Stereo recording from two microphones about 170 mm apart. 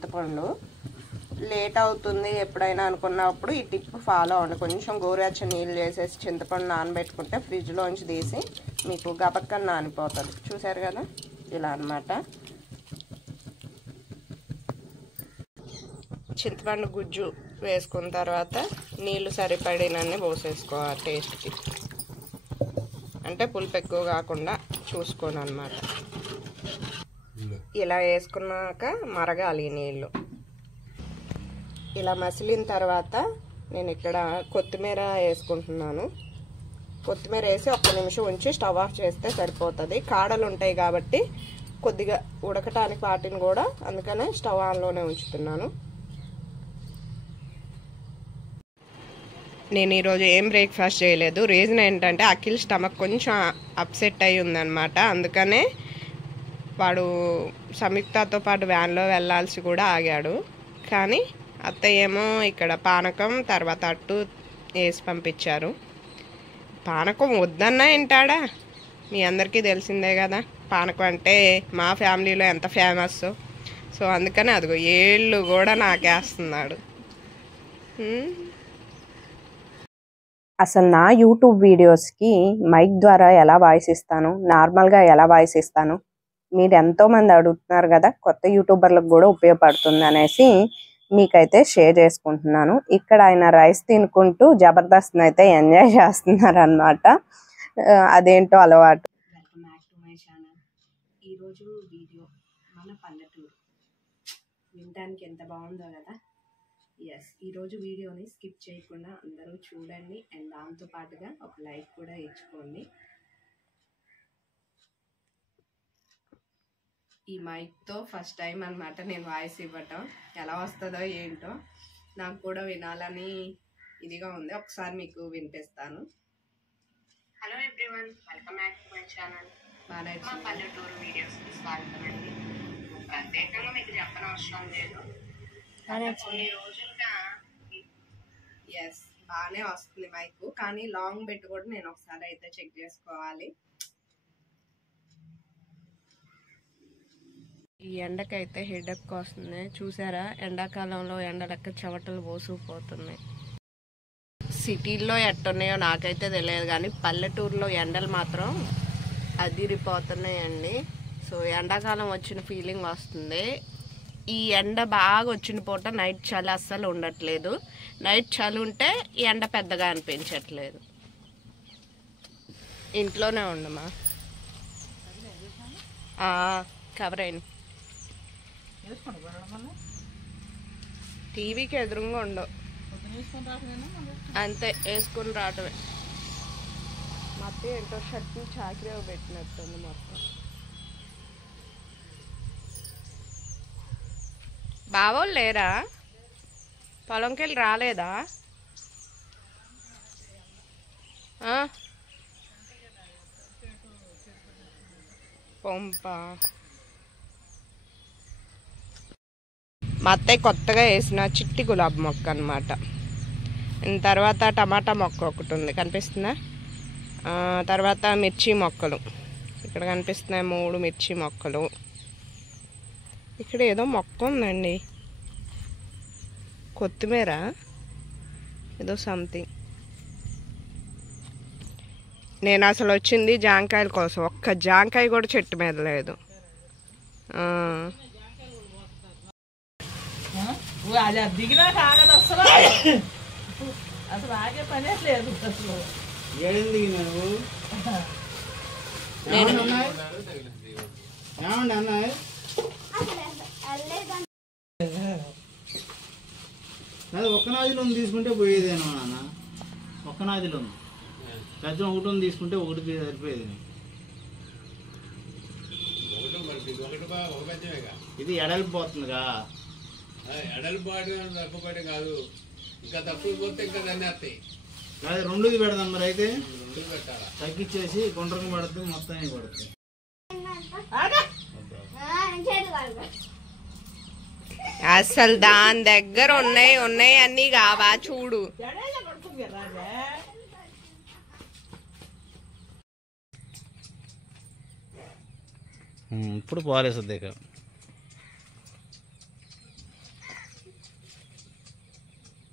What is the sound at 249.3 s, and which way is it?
A woman's voice, 30° left (ahead or behind).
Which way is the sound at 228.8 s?
5° left (ahead or behind).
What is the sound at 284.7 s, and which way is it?
A woman's voice, centre (ahead or behind).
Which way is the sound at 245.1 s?
10° left (ahead or behind).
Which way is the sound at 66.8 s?
Centre (ahead or behind).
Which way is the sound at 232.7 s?
5° right (ahead or behind).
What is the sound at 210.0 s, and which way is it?
Speech, 5° right (ahead or behind).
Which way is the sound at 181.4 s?
5° right (ahead or behind).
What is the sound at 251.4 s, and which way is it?
Speech, 45° right (ahead or behind).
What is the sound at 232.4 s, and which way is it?
Speech, 5° right (ahead or behind).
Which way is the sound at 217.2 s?
Centre (ahead or behind).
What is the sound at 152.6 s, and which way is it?
Speech, 5° left (ahead or behind).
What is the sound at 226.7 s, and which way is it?
Speech, centre (ahead or behind).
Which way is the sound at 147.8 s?
5° right (ahead or behind).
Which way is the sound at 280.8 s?
15° right (ahead or behind).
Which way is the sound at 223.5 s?
5° left (ahead or behind).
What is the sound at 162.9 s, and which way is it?
A woman's voice, 5° left (ahead or behind).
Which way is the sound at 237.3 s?
Centre (ahead or behind).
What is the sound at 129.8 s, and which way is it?
Speech, 5° right (ahead or behind).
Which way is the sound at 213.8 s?
5° right (ahead or behind).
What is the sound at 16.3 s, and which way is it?
A man's voice, centre (ahead or behind).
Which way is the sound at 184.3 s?
Centre (ahead or behind).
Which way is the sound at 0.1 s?
10° left (ahead or behind).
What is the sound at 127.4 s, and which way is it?
Speech, centre (ahead or behind).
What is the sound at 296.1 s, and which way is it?
A woman's voice, 15° right (ahead or behind).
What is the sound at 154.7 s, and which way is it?
Speech, centre (ahead or behind).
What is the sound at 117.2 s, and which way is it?
Speech, 5° right (ahead or behind).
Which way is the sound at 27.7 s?
5° left (ahead or behind).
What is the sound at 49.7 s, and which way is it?
Speech, centre (ahead or behind).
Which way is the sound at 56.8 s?
Centre (ahead or behind).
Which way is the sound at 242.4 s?
50° right (ahead or behind).